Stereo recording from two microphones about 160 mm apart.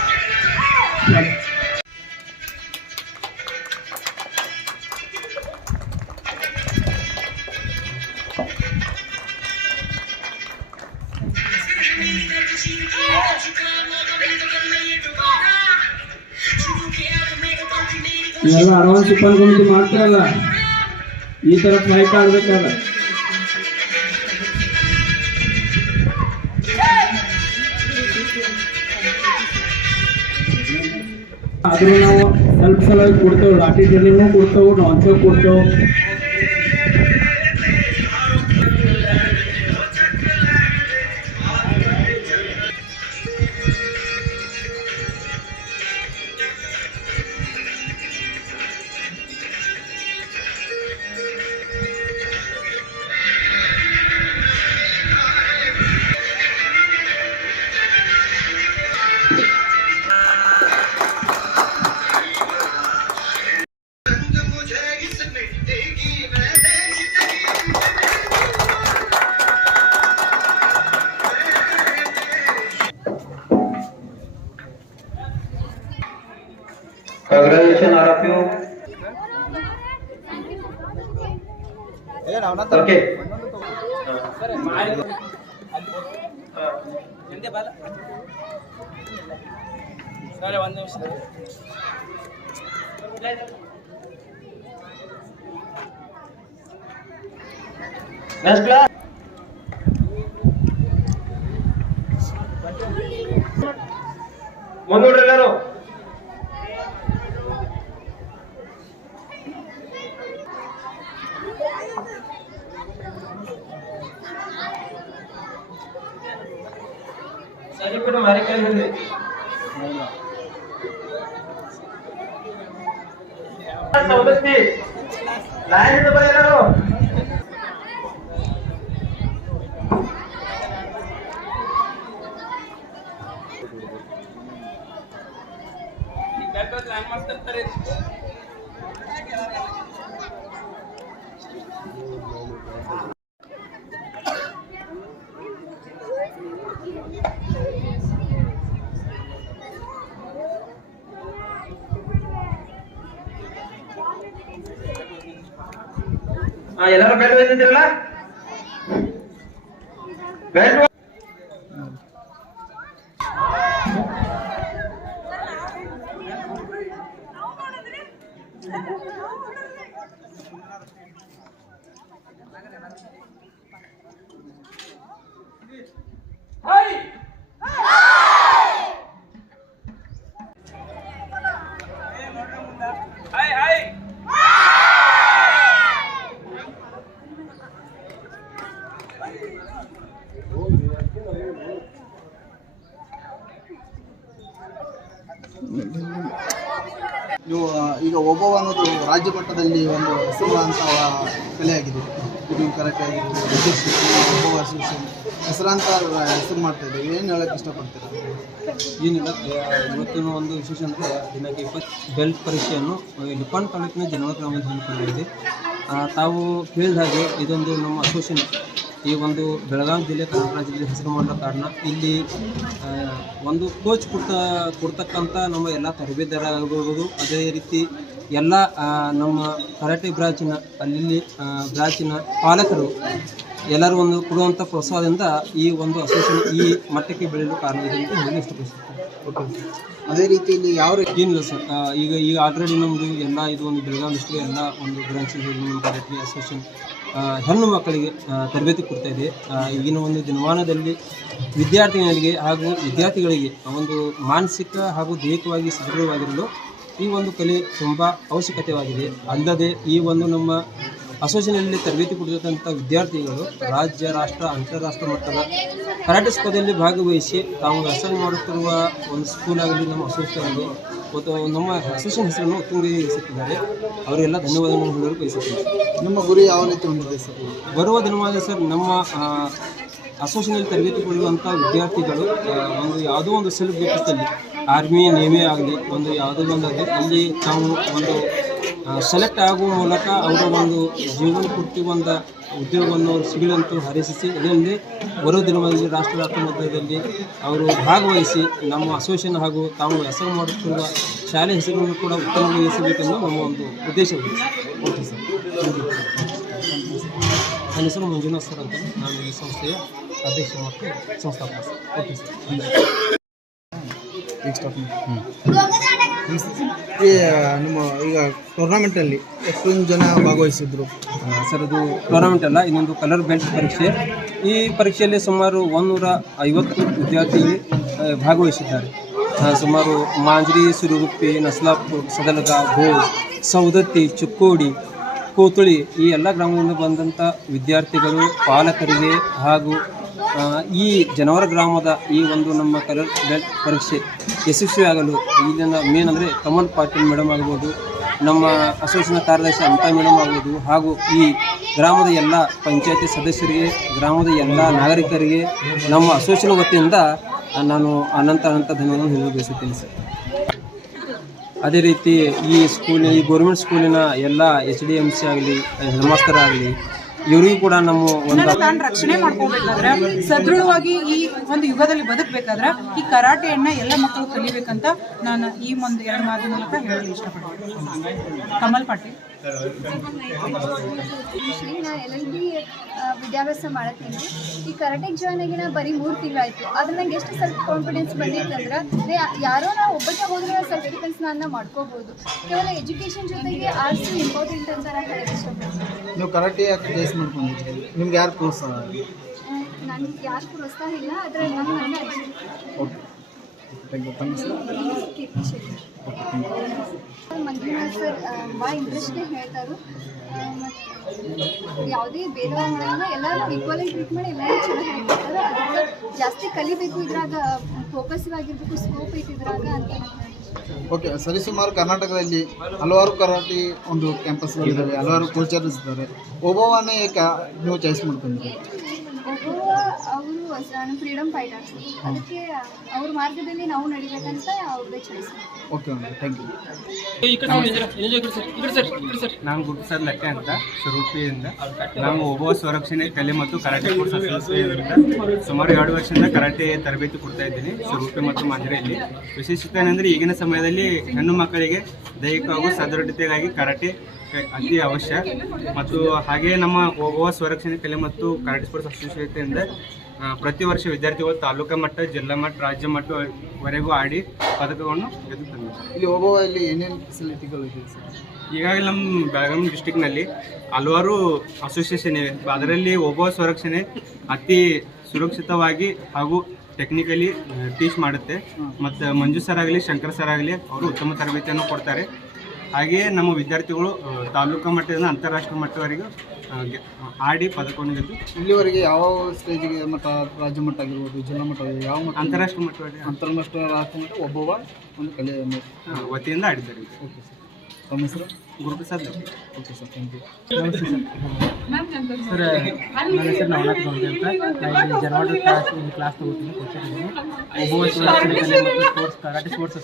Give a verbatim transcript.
ಇವಾಗ ಅಡ್ವಾನ್ಸ್ ಉಪನ್ಕೊಂಡು ಮಾಡ್ತಾರಲ್ಲ, ಈ ತರ ಫೈಟ್ ಆಡ್ಬೇಕಾದ. ಆದ್ರೂ ನಾವು ಸ್ವಲ್ಪ ಸಲ ಕೊಡ್ತೇವೆ, ಲಾಠಿ ಜಲ್ಲಿನೂ ಕೊಡ್ತೇವೆ, ನಾನ್ಸೋ ಕೊಡ್ತೇವೆ. Congratulations all of you. Okay. Sare one niಮಿಷ. Next class. ಮುಂದೂಡ್ರಿ ಎಲ್ಲರೂ. सर को हमारे क्या है सौदत्ती लाइन तो बरेला रो बैक लाइन मास्टर करे ಎಲ್ಲರೂ ಬೆಲ್ಟ್ ಹೊಂದಿದ್ದೀರಲ್ಲ, ಬೆಲ್ಟ್ ನೀವು ಈಗ ಒಬ್ಬ ಅನ್ನೋದು ರಾಜ್ಯ ಮಟ್ಟದಲ್ಲಿ ಒಂದು ಹೆಸರಾಂತ ಕಲೆಯಾಗಿದೆ. ಇದು ಕರೆಕ್ಟ್ ಆಗಿ ಒಬ್ಬ ಅಸೋಸಿಯೇಷನ್ ಹೆಸರಾಂತ ಹೆಸರು ಮಾಡ್ತಾ ಇದ್ದೀವಿ. ಏನು ಹೇಳಕ್ಕೆ ಇಷ್ಟಪಡ್ತೀರಾ? ಏನಿಲ್ಲ, ಇವತ್ತಿನ ಒಂದು ವಿಶೇಷ ಅಂದರೆ ದಿನಕ್ಕೆ ಇಪ್ಪತ್ತು ಬೆಲ್ಟ್ ಪರೀಕ್ಷೆಯನ್ನು ನಿಪ್ಪಾಣಿ ತಾಲೂಕಿನ ಜನವರ ಗ್ರಾಮದಲ್ಲಿ ಹಮ್ಮಿಕೊಂಡಿದೆ. ತಾವು ಕೇಳಿದ ಹಾಗೆ ಇದೊಂದು ನಮ್ಮ ಅಸೋಸಿಯೇಷನ್ ಈ ಒಂದು ಬೆಳಗಾವಿ ಜಿಲ್ಲೆ ಕರ್ನಾಟಕ ರಾಜ್ಯದಲ್ಲಿ ಹೆಸರು ಮಾಡೋ ಕಾರಣ ಇಲ್ಲಿ ಒಂದು ಕೋಚ್ ಕೊಡ್ತಾ ಕೊಡ್ತಕ್ಕಂಥ ನಮ್ಮ ಎಲ್ಲ ತರಬೇತುದಾರರಾಗಿರ್ಬೋದು, ಅದೇ ರೀತಿ ಎಲ್ಲ ನಮ್ಮ ಕರಾಟೆ ಬ್ರಾಂಚಿನ ಅಲ್ಲಿ ಬ್ರಾಂಚಿನ ಪಾಲಕರು ಎಲ್ಲರೂ ಒಂದು ಕೊಡುವಂಥ ಪ್ರೋತ್ಸಾಹದಿಂದ ಈ ಒಂದು ಅಸೋಸಿಯೇಷನ್ ಈ ಮಟ್ಟಕ್ಕೆ ಬೆಳೆಯಲು ಕಾರಣ ಇದೆ ಅಂತ ಹೇಳಿ ಇಷ್ಟಪಡಿಸುತ್ತೆ. ಓಕೆ, ಅದೇ ರೀತಿಯಲ್ಲಿ ಯಾವ ಏನಿಲ್ಲ ಸರ್, ಈಗ ಈಗ ಆಲ್ರೆಡಿ ನಮ್ಮದು ಎಲ್ಲ ಇದು ಒಂದು ಬೆಳಗಾವಿ ಡಿಸ್ಟ್ರಿಕ್ಟ್ ಎಲ್ಲ ಒಂದು ಬ್ರಾಂಚಸ್ ನಮ್ಮ ಕರಾಟೆ ಅಸೋಸಿಯೇಷನ್ ಹೆಣ್ಣು ಮಕ್ಕಳಿಗೆ ತರಬೇತಿ ಕೊಡ್ತಾ ಇದೆ. ಈಗಿನ ಒಂದು ದಿನಮಾನದಲ್ಲಿ ವಿದ್ಯಾರ್ಥಿಗಳಿಗೆ ಹಾಗೂ ವಿದ್ಯಾರ್ಥಿಗಳಿಗೆ ಒಂದು ಮಾನಸಿಕ ಹಾಗೂ ದೈಹಿಕವಾಗಿ ಸದೃಢವಾಗಿರಲು ಈ ಒಂದು ಕಲೆ ತುಂಬ ಅವಶ್ಯಕತೆಯಾಗಿದೆ. ಅಲ್ಲದೆ ಈ ಒಂದು ನಮ್ಮ ಅಸೋಸಿಯೇಷನ್ನಲ್ಲಿ ತರಬೇತಿ ಪಡೆದಂಥ ವಿದ್ಯಾರ್ಥಿಗಳು ರಾಜ್ಯ, ರಾಷ್ಟ್ರ, ಅಂತಾರಾಷ್ಟ್ರ ಮಟ್ಟದ ಕರಾಟೆ ಸ್ಪರ್ಧೆಯಲ್ಲಿ ಭಾಗವಹಿಸಿ ತಾವು ವ್ಯಾಸಂಗ ಮಾಡುತ್ತಿರುವ ಒಂದು ಸ್ಕೂಲ್ ಆಗಲಿ ನಮ್ಮ ಅಸೋಸಿಯೇಷನ್ಗೆ ಮತ್ತು ನಮ್ಮ ಅಸೋಸಿಯೇಷನ್ ಹೆಸರನ್ನು ಉತ್ತುಂಗಗೊಳಿಸುತ್ತಿದ್ದಾರೆ. ಅವರಿಗೆಲ್ಲ ಧನ್ಯವಾದಗಳನ್ನು ಹೇಳಲು ಬಯಸುತ್ತೇನೆ. ನಿಮ್ಮ ಗುರಿ ಯಾವ ರೀತಿ ಹೊಂದಿದೆ ಸರ್? ಬರುವ ದಿನವಾದ ಸರ್ ನಮ್ಮ ಅಸೋಸಿಯೇಷನ್ನಲ್ಲಿ ತರಬೇತಿ ಪಡೆಯುವಂಥ ವಿದ್ಯಾರ್ಥಿಗಳು ಒಂದು ಯಾವುದೋ ಒಂದು ಸೆಲೆಬ್ರಿಟಿಸಲ್ಲಿ ಆರ್ಮಿ, ನೇವಿ ಆಗಲಿ ಒಂದು ಯಾವುದೋ ಒಂದಾಗಲಿ ಅಲ್ಲಿ ತಾವು ಒಂದು ಸೆಲೆಕ್ಟ್ ಆಗುವ ಮೂಲಕ ಅವರ ಒಂದು ಜೀವನ ಪೂರ್ತಿ ಒಂದು ಉದ್ಯೋಗವನ್ನು ಸಿಗಲಂತೂ ಹಾರೈಸಿ ಇದರಲ್ಲಿ ಬರೋ ದಿನಗಳಲ್ಲಿ ರಾಷ್ಟ್ರ ರಾಷ್ಟ್ರ ಮಟ್ಟದಲ್ಲಿ ಅವರು ಭಾಗವಹಿಸಿ ನಮ್ಮ ಅಸೋಸಿಯೇಷನ್ ಹಾಗೂ ತಾವು ಹೆಸರು ಮಾಡುತ್ತಿರುವ ಶಾಲೆ ಹೆಸರನ್ನು ಕೂಡ ಉತ್ತಮಗೊಳಿಸಬೇಕೆಂದು ನಮ್ಮ ಒಂದು ಉದ್ದೇಶವಿದೆ. ಓಕೆ ಸರ್, ನನ್ನ ಹೆಸರು ಮಂಜುನಾಥ್ ಸರ್ ಅಂತ, ನಾನು ಈ ಸಂಸ್ಥೆಯ ಅಧ್ಯಕ್ಷ ಮತ್ತು ಸಂಸ್ಥಾಪಕ ಸರ್. Okay sir. ಈ ನಮ್ಮ ಈಗ ಟೂರ್ನಾಮೆಂಟಲ್ಲಿ ಎಷ್ಟೊಂದು ಜನ ಭಾಗವಹಿಸಿದ್ರು ಸರ್? ಅದು ಟೂರ್ನಾಮೆಂಟ್ ಅಲ್ಲ, ಇನ್ನೊಂದು ಕಲರ್ ಬೆಲ್ಟ್ ಪರೀಕ್ಷೆ. ಈ ಪರೀಕ್ಷೆಯಲ್ಲಿ ಸುಮಾರು ಒಂದೂರ ಐವತ್ತು ವಿದ್ಯಾರ್ಥಿಗಳು ಭಾಗವಹಿಸಿದ್ದಾರೆ. ಸುಮಾರು ಮಾಂಜ್ರಿ, ಸುರುಗುಪ್ಪಿ, ನಸ್ಲಾಪುರ್, ಸದಲಗ, ಗೋಳ್, ಸೌದತ್ತಿ, ಚುಕ್ಕೋಡಿ, ಕೋತುಳಿ ಈ ಎಲ್ಲ ಗ್ರಾಮದಿಂದ ಬಂದಂಥ ವಿದ್ಯಾರ್ಥಿಗಳು ಪಾಲಕರಿಗೆ ಹಾಗೂ ಈ ಜನವರ ಗ್ರಾಮದ ಈ ಒಂದು ನಮ್ಮ ಕಲರ್ ಬೆಲ್ಟ್ ಪರೀಕ್ಷೆ ಯಶಸ್ವಿಯಾಗಲು ಇಲ್ಲಿನ ಮೇನ್ ಅಂದರೆ ಕಮಲ್ ಪಾಟೀಲ್ ಮೇಡಮ್ ಆಗ್ಬೋದು, ನಮ್ಮ ಅಸೋಸಿಯೇಷನ್ ಕಾರ್ಯದರ್ಶಿ ಅಮಿತಾ ಮೇಡಮ್ ಆಗ್ಬೋದು, ಹಾಗೂ ಈ ಗ್ರಾಮದ ಎಲ್ಲ ಪಂಚಾಯತಿ ಸದಸ್ಯರಿಗೆ, ಗ್ರಾಮದ ಎಲ್ಲ ನಾಗರಿಕರಿಗೆ ನಮ್ಮ ಅಸೋಸಿಯೇಷನ್ ವತಿಯಿಂದ ನಾನು ಅನಂತ ಅನಂತ ಧನ್ಯವಾದ ಹೇಳಲು ಬಯಸುತ್ತೇನೆ ಸರ್. ಅದೇ ರೀತಿ ಈ ಸ್ಕೂಲಿನ ಈ ಗೌರ್ಮೆಂಟ್ ಸ್ಕೂಲಿನ ಎಲ್ಲ ಎಚ್ ಡಿ ಎಮ್ ಸಿ ಆಗಲಿ, ಹೆಡ್ಮಾಸ್ಟರ್ ಆಗಲಿ ಇವರಿಗೂ ಕೂಡ ನಮ್ಮ ಒಂದು ರಕ್ಷಣೆ ಮಾಡ್ಕೋಬೇಕಾದ್ರೆ, ಸದೃಢವಾಗಿ ಈ ಒಂದು ಯುಗದಲ್ಲಿ ಬದುಕಬೇಕಾದ್ರೆ ಈ ಕರಾಟೆಯನ್ನ ಎಲ್ಲ ಮಕ್ಕಳು ಕಲಿಬೇಕಂತ ನಾನು ಈ ಒಂದು ಎರಡು ಮಾತಿನ ಮೂಲಕ ಹೇಳಲು ಇಷ್ಟಪಡ್ತೀನಿ. ಕಮಲ್ ಪಾಟೀಲ್ ನಾ ಎಲ್ ಎಲ್ ಬಿ ವಿದ್ಯಾಭ್ಯಾಸ ಮಾಡತ್ತೀನಿ. ಈ ಕರಾಟೆಗೆ ಜಾಯ್ನ್ ಆಗಿ ನಾ ಬರೀ ಮೂರು ತಿಂಗಳಾಯಿತು. ಆದ್ರೆ ನಂಗೆ ಎಷ್ಟು ಸೆಲ್ಫ್ ಕಾನ್ಫಿಡೆನ್ಸ್ ಬಂದಿತ್ತಂದ್ರೆ ಯಾರೋ ನಾವು ಒಬ್ಬಕ್ಕೆ ಹೋದ್ರೆ ಸೆಲ್ಫ್ ಡಿಫೆನ್ಸ್ ನಾನು ಮಾಡ್ಕೋಬಹುದು. ಕೇವಲ ಎಜುಕೇಷನ್ ಜೊತೆಗೆ ಆರ್ಟ್ಸ್ ಇಂಪಾರ್ಟೆಂಟ್ ಅಂತ ನಾನು ಹೇಳಕ್ಕೆ ಇಷ್ಟಪಡ್ತೀನಿ. ನೀವು ಕರಾಟೆ ಯಾಕೆ ಬೇಸ್ ಮಾಡ್ಕೊಂಡಿದ್ದೀರಿ? ನಿಮ್ಗೆ ಯಾರು ಪ್ರೋತ್ಸಾಹ? ನನಗೆ ಯಾರು ಪ್ರೋತ್ಸಾಹ ಇಲ್ಲ, ಆದರೆ ನಾನು ನನ್ನ ಓಕೆ ಮಂಜುನಾಥ್ ಸರ್ ಭಾಳ ಇಂಟ್ರೆಸ್ಟಿಂಗ್ ಹೇಳ್ತಾರೆ. ಮತ್ತು ಯಾವುದೇ ಭೇದ ಭಾವ ಎಲ್ಲರೂ ಈಕ್ವಲಿ ಟ್ರೀಟ್ ಮಾಡಿ ಎಲ್ಲರೂ ಚೆನ್ನಾಗಿ ಹೇಳ್ತಾರೆ. ಅದಕ್ಕೆ ಜಾಸ್ತಿ ಕಲಿಬೇಕು, ಇದ್ರಾಗ ಫೋಕಸಿವ್ ಆಗಿರಬೇಕು, ಸ್ಕೋಪ್ ಐತಿ ಇದ್ರಾಗ ಅಂತ ನಾನು ಹೇಳ್ತೀನಿ. ಓಕೆ, ಸರಿಸುಮಾರು ಕರ್ನಾಟಕದಲ್ಲಿ ಹಲವಾರು ಕರಾಟೆ ಒಂದು ಕ್ಯಾಂಪಸ್ಗಳಿದ್ದಾವೆ, ಹಲವಾರು ಕೋಚರ್ಸ್ ಇದ್ದಾರೆ. ಒಬ್ಬವನ್ನೇ ನೀವು ಚಾಯ್ಸ್ ಮಾಡ್ಕೊಂಡಿದ್ದೀರಿ? ಒಬ್ಬ ಅವರು ಫ್ರೀಡಮ್ ಫೈಟರ್ಸ್, ಅದಕ್ಕೆ ಅವ್ರ ಮಾರ್ಗದಲ್ಲಿ ನಾವು ನಡಿಬೇಕಂತ ಅವ್ರದ್ದೇ ಚಾಯ್ಸ್. Okay, thank you. ನಾನು ಗುಡ್ ಸರ್ ಲೆಕ್ಕ ಅಂತ ಸ್ವರೂಪಿಯಿಂದ. ನಾವು ಒಬ್ಬ ಸ್ವರಕ್ಷಣೆ ಕಲೆ ಮತ್ತು ಕರಾಟೆ ಕೋರ್ಸ್ ಅಸೋಸಿಯೇಷನ್ನಿಂದ ಸುಮಾರು ಎರಡು ವರ್ಷದಿಂದ ಕರಾಟೆ ತರಬೇತಿ ಕೊಡ್ತಾ ಇದ್ದೀನಿ ಸ್ವರೂಪಿ ಮತ್ತು ಮಾಂಜರಿಯಲ್ಲಿ. ವಿಶೇಷತೆ ಏನಂದರೆ ಈಗಿನ ಸಮಯದಲ್ಲಿ ಹೆಣ್ಣು ಮಕ್ಕಳಿಗೆ ದೈಹಿಕ ಹಾಗೂ ಸದೃಢತೆಗಾಗಿ ಕರಾಟೆ ಅತಿ ಅವಶ್ಯ. ಮತ್ತು ಹಾಗೆಯೇ ನಮ್ಮ ಒಬ್ಬ ಸ್ವರಕ್ಷಣೆ ಕಲೆ ಮತ್ತು ಕರಾಟೆ ಸ್ಪೋರ್ಟ್ಸ್ ಅಸೋಸಿಯೇಷನ್ನಿಂದ ಪ್ರತಿ ವರ್ಷ ವಿದ್ಯಾರ್ಥಿಗಳು ತಾಲೂಕಾ ಮಟ್ಟ, ಜಿಲ್ಲಾ ಮಟ್ಟ, ರಾಜ್ಯ ಮಟ್ಟವರೆಗೂ ಆಡಿ ಪದಕವನ್ನು ಗೆದ್ದು ತಂದಿದ್ದಾರೆ. ಇಲ್ಲಿ ಒಬ್ಬಲ್ಲಿ ಏನೇನು ಫೆಸಿಲಿಟಿಗಳು ಇದೆ ಸರ್? ಈಗಾಗಲೇ ನಮ್ಮ ಬೆಳಗಾವಿ ಡಿಸ್ಟಿಕ್ನಲ್ಲಿ ಹಲವಾರು ಅಸೋಸಿಯೇಷನ್ ಇವೆ. ಅದರಲ್ಲಿ ಒಬ್ಬ ಸ್ವರಕ್ಷಣೆ ಅತಿ ಸುರಕ್ಷಿತವಾಗಿ ಹಾಗೂ ಟೆಕ್ನಿಕಲಿ ಟೀಚ್ ಮಾಡುತ್ತೆ. ಮತ್ತು ಮಂಜು ಸರ್ ಆಗಲಿ, ಶಂಕರ್ ಸರ್ ಆಗಲಿ ಅವರು ಉತ್ತಮ ತರಬೇತಿಯನ್ನು ಕೊಡ್ತಾರೆ. ಹಾಗೆಯೇ ನಮ್ಮ ವಿದ್ಯಾರ್ಥಿಗಳು ತಾಲೂಕು ಮಟ್ಟದಿಂದ ಅಂತಾರಾಷ್ಟ್ರೀಯ ಮಟ್ಟವರೆಗೂ ಆಡಿ ಪದಕವನ್ನು ಗೆದ್ದು ಇಲ್ಲಿವರೆಗೆ ಯಾವ ಸ್ಟೇಜಿಗೆ ಮಟ್ಟ, ರಾಜ್ಯ ಮಟ್ಟ ಆಗಿರ್ಬೋದು, ಜಿಲ್ಲಾ ಮಟ್ಟ, ಯಾವ ಮಟ್ಟ, ಅಂತಾರಾಷ್ಟ್ರೀಯ ಮಟ್ಟವರೆಗೆ ಅಂತಾರಾಷ್ಟ್ರೀಯ ರಾಷ್ಟ್ರ ಮಟ್ಟ ಒಬ್ಬೊಬ್ಬ ಒಂದು ಕಲೆ ವತಿಯಿಂದ ಆಡಿದ್ದಾರೆ. ಓಕೆ ಸರ್, ತಮ್ಮ ಹೆಸರು? Guruprasad. Okay sir, thank you. Sir, ನನ್ನ ಹೆಸರು ನವನಾಥ್ ಗೌಂಡೆ ಅಂತ. ನಾನು ಜನವರಿ ಕ್ಲಾಸ್ ಕ್ಲಾಸ್ ತಗೋತೀನಿ, ಕೋಚಿಂಗ್. ಒಬ್ಬ ಸ್ಪೋರ್ಟ್ಸ್ ಕರಾಟೆ ಸ್ಪೋರ್ಟ್ಸ್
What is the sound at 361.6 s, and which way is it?
Speech, 10° left (ahead or behind).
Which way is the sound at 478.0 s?
15° left (ahead or behind).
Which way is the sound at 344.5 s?
5° left (ahead or behind).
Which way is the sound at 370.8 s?
30° left (ahead or behind).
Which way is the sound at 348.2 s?
5° left (ahead or behind).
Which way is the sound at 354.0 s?
5° left (ahead or behind).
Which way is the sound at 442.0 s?
15° left (ahead or behind).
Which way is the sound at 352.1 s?
5° left (ahead or behind).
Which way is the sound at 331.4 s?
Centre (ahead or behind).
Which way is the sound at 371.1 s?
10° left (ahead or behind).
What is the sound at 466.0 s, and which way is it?
Speech, 50° left (ahead or behind).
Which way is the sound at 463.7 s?
5° left (ahead or behind).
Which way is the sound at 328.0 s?
5° left (ahead or behind).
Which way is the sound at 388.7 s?
5° right (ahead or behind).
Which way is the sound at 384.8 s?
Centre (ahead or behind).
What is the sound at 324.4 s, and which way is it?
A man's voice, 5° left (ahead or behind).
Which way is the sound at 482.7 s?
25° left (ahead or behind).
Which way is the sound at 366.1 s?
5° left (ahead or behind).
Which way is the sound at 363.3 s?
10° left (ahead or behind).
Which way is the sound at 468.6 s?
15° left (ahead or behind).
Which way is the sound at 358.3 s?
5° left (ahead or behind).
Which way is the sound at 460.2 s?
10° left (ahead or behind).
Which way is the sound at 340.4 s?
5° left (ahead or behind).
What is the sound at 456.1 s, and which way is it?
A man's voice, 15° left (ahead or behind).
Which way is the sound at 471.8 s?
10° left (ahead or behind).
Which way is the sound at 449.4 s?
20° left (ahead or behind).